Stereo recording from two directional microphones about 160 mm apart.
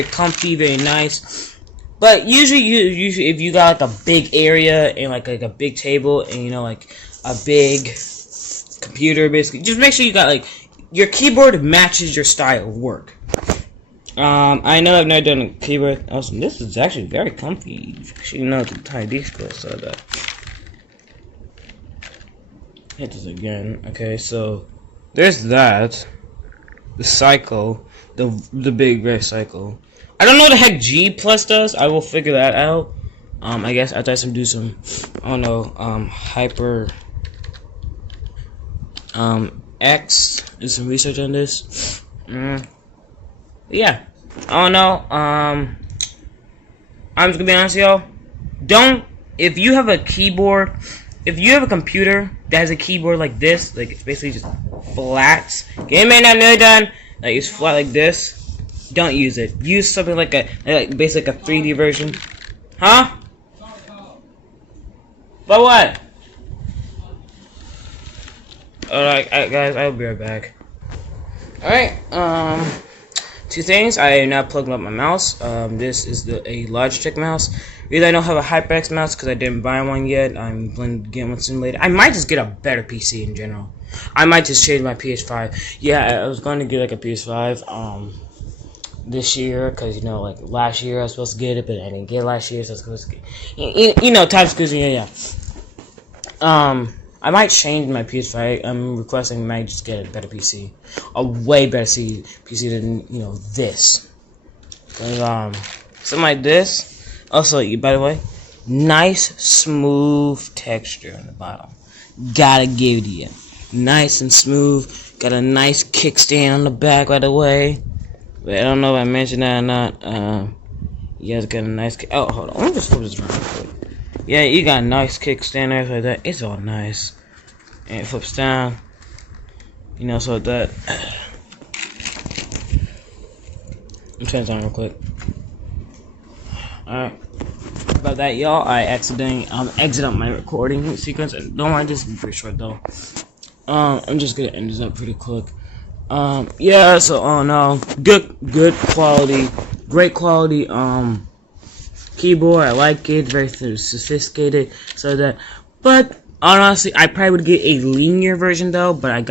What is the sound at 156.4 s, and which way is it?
A man's voice, 5° right (ahead or behind).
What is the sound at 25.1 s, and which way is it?
Speech, 90° right.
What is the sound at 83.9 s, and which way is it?
Speech, centre (ahead or behind).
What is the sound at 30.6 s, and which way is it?
Speech, 30° right (ahead or behind).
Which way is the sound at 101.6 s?
15° left (ahead or behind).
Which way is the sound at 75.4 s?
10° right (ahead or behind).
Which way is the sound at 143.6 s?
45° right (ahead or behind).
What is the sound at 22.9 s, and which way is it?
Speech, 40° right (ahead or behind).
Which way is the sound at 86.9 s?
Centre (ahead or behind).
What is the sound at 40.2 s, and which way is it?
Speech, 55° left (ahead or behind).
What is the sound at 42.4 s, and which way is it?
Speech, 20° left (ahead or behind).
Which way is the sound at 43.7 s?
35° left (ahead or behind).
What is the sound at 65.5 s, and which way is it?
A man's voice, 30° right (ahead or behind).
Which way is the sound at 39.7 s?
35° left (ahead or behind).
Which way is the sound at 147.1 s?
25° left (ahead or behind).